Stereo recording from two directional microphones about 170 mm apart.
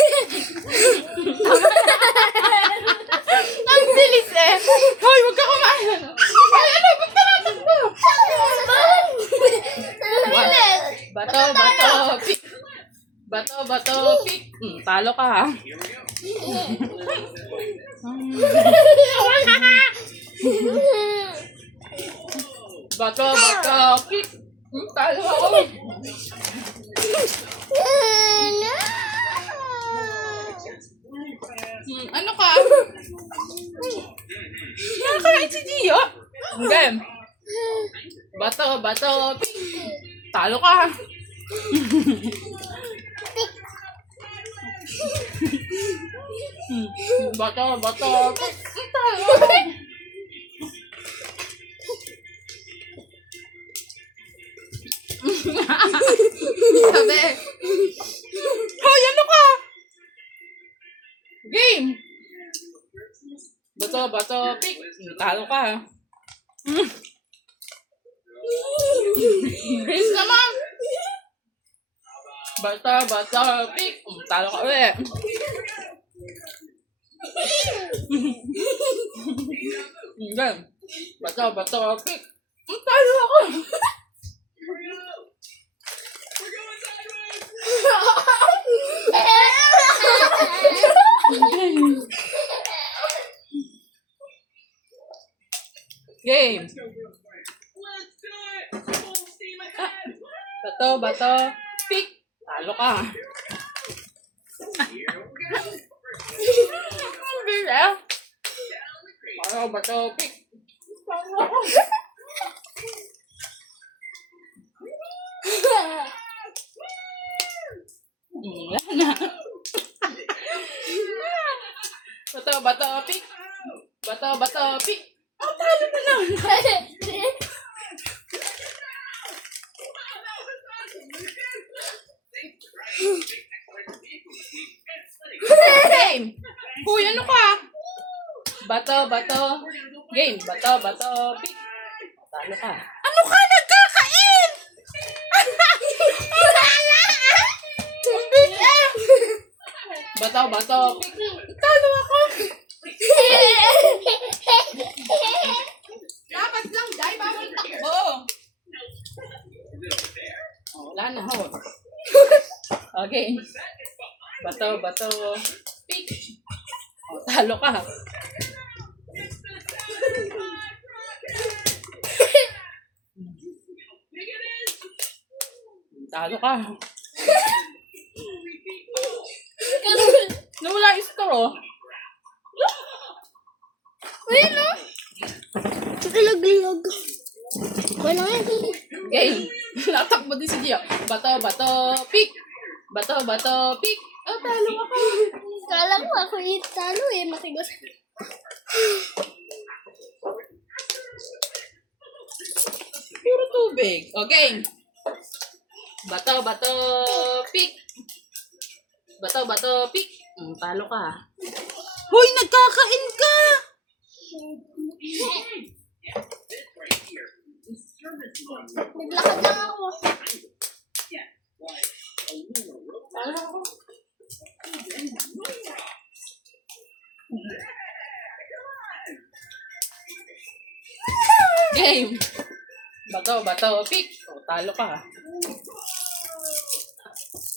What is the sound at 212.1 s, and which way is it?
Speech, 30° left (ahead or behind).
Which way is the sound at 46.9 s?
20° left (ahead or behind).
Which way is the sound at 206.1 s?
20° left (ahead or behind).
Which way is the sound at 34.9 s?
15° left (ahead or behind).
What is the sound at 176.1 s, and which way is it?
Speech, 10° left (ahead or behind).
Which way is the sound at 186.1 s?
5° right (ahead or behind).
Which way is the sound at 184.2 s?
20° left (ahead or behind).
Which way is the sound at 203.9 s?
25° left (ahead or behind).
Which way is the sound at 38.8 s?
10° left (ahead or behind).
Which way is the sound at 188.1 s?
15° left (ahead or behind).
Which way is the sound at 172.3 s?
15° left (ahead or behind).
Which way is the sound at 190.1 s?
10° left (ahead or behind).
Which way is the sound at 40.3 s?
10° left (ahead or behind).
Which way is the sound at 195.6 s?
20° left (ahead or behind).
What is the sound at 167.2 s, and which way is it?
Speech, 10° left (ahead or behind).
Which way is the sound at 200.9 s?
30° left (ahead or behind).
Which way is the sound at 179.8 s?
10° left (ahead or behind).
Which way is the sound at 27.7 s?
Centre (ahead or behind).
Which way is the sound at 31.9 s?
25° left (ahead or behind).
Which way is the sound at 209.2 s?
20° left (ahead or behind).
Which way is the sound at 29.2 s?
Centre (ahead or behind).